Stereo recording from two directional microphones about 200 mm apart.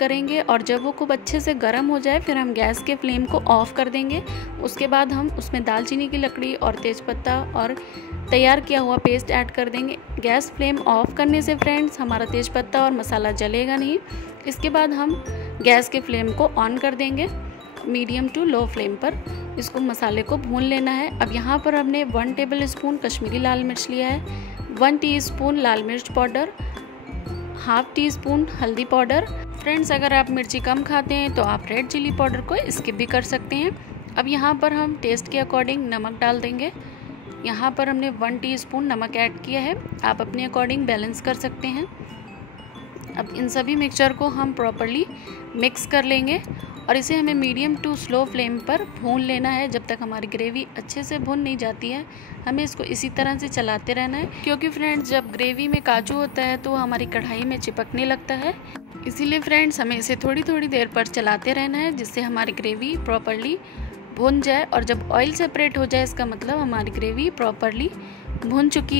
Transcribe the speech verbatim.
करेंगे और जब वो खूब अच्छे से गर्म हो जाए फिर हम गैस के फ्लेम को ऑफ़ कर देंगे। उसके बाद हम उसमें दालचीनी की लकड़ी और तेज़पत्ता और तैयार किया हुआ पेस्ट ऐड कर देंगे। गैस फ्लेम ऑफ़ करने से फ्रेंड्स हमारा तेज़पत्ता और मसाला जलेगा नहीं। इसके बाद हम गैस के फ्लेम को ऑन कर देंगे, मीडियम टू लो फ्लेम पर इसको मसाले को भून लेना है। अब यहाँ पर हमने वन टेबल स्पून कश्मीरी लाल मिर्च लिया है, वन टीस्पून लाल मिर्च पाउडर, हाफ टी स्पून हल्दी पाउडर। फ्रेंड्स अगर आप मिर्ची कम खाते हैं तो आप रेड चिली पाउडर को स्किप भी कर सकते हैं। अब यहाँ पर हम टेस्ट के अकॉर्डिंग नमक डाल देंगे। यहाँ पर हमने वन टीस्पून नमक ऐड किया है, आप अपने अकॉर्डिंग बैलेंस कर सकते हैं। अब इन सभी मिक्सचर को हम प्रॉपरली मिक्स कर लेंगे और इसे हमें मीडियम टू स्लो फ्लेम पर भून लेना है। जब तक हमारी ग्रेवी अच्छे से भून नहीं जाती है हमें इसको इसी तरह से चलाते रहना है, क्योंकि फ्रेंड्स जब ग्रेवी में काजू होता है तो हमारी कढ़ाई में चिपकने लगता है। इसीलिए फ्रेंड्स हमें इसे थोड़ी थोड़ी देर पर चलाते रहना है जिससे हमारी ग्रेवी प्रॉपरली भुन जाए। और जब ऑयल सेपरेट हो जाए इसका मतलब हमारी ग्रेवी प्रॉपरली भुन चुकी है।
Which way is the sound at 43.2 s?
45° left (ahead or behind).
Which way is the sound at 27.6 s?
50° left (ahead or behind).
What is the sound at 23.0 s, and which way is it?
Speech, 50° left (ahead or behind).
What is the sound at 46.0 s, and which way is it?
Speech, 45° left (ahead or behind).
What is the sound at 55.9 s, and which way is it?
A woman's voice, 60° left (ahead or behind).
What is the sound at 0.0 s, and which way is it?
A woman's voice, 50° left (ahead or behind).